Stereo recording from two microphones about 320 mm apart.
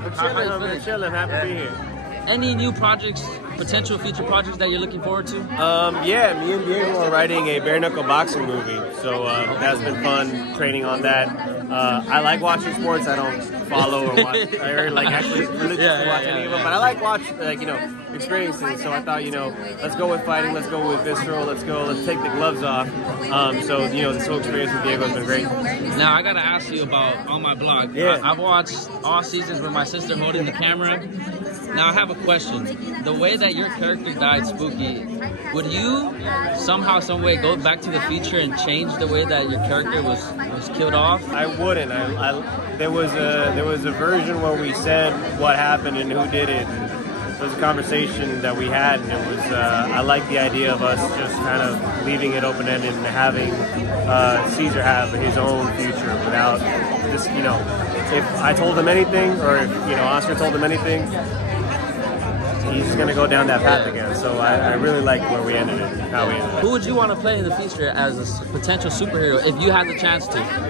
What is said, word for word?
We're chilling, uh, we're chilling. Happy yeah. to be here. Any new projects, potential future projects that you're looking forward to? Um, yeah, me and Diego are writing a bare knuckle boxing movie, so uh, that's been fun training on that. Uh, I like watching sports. I don't follow or watch, or like actually religiously yeah, yeah, watch any yeah, of them, yeah. but I like watch like you know experiencing. So I thought you know let's go with fighting, let's go with visceral, let's go, let's take the gloves off. Um, so you know this whole experience with Diego has been great. Now I gotta ask you about on my blog. Yeah, I, I've watched all seasons with my sister holding the camera. Now I have a question. The way that your character died, Spooky, would you somehow, some way go back to the future and change the way that your character was was killed off? I wouldn't. I, I there was a there was a version where we said what happened and who did it. And it was a conversation that we had, and it was. Uh, I like the idea of us just kind of leaving it open ended and having uh, Caesar have his own future without just you know. If I told him anything, or if you know Oscar told him anything, he's just gonna go down that path again. So I, I really like where we ended it, how we ended it. Who would you want to play in the future as a potential superhero if you had the chance to?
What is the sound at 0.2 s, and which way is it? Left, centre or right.
A man's voice, centre.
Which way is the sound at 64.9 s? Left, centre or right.
Centre.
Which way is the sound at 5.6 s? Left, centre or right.
Centre.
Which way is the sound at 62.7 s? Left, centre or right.
Centre.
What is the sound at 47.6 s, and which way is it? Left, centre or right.
Speech, centre.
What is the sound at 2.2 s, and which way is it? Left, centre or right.
A man's voice, centre.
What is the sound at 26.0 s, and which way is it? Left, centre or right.
A man's voice, centre.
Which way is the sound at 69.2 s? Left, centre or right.
Centre.